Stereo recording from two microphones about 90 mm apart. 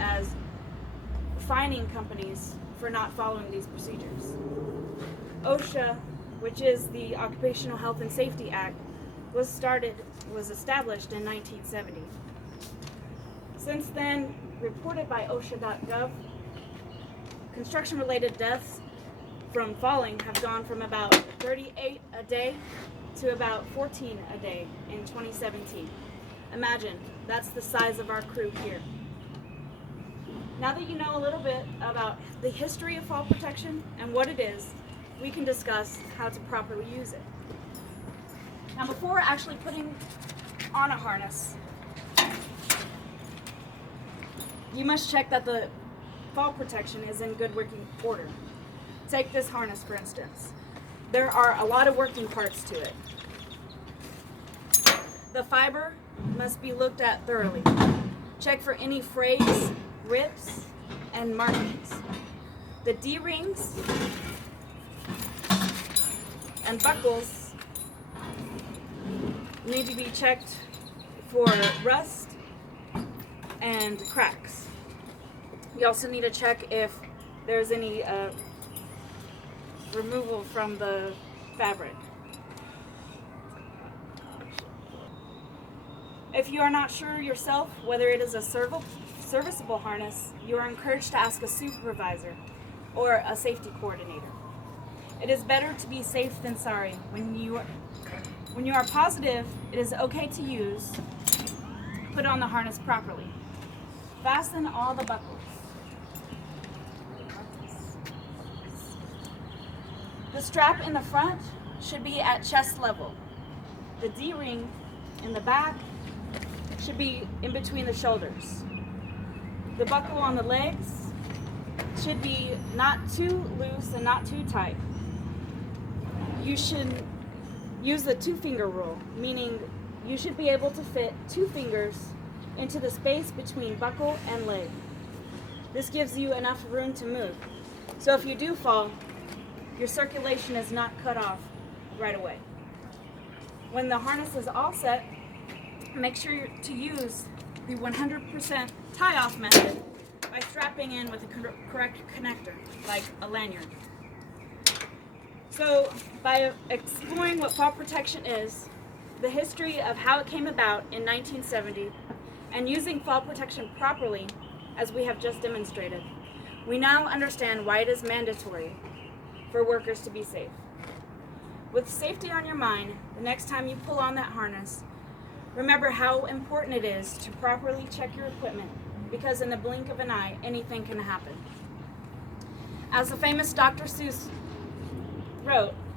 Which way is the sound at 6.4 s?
15° right (ahead or behind).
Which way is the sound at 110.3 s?
35° right (ahead or behind).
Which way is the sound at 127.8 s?
40° right (ahead or behind).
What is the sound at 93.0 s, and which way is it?
A woman's voice, 20° right (ahead or behind).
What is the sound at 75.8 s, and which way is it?
Speech, 30° right (ahead or behind).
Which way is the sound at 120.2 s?
30° right (ahead or behind).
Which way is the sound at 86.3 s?
20° right (ahead or behind).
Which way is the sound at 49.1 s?
30° right (ahead or behind).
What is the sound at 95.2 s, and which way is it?
A woman's voice, 20° right (ahead or behind).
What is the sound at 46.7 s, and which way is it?
Speech, 30° right (ahead or behind).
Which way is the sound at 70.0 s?
25° right (ahead or behind).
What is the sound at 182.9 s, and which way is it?
A woman's voice, 35° right (ahead or behind).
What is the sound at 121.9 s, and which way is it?
A woman's voice, 35° right (ahead or behind).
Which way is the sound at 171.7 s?
25° right (ahead or behind).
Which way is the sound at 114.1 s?
25° right (ahead or behind).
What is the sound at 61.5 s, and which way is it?
Speech, 5° left (ahead or behind).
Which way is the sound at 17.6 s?
20° right (ahead or behind).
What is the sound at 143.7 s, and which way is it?
A woman's voice, 30° right (ahead or behind).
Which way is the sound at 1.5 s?
25° right (ahead or behind).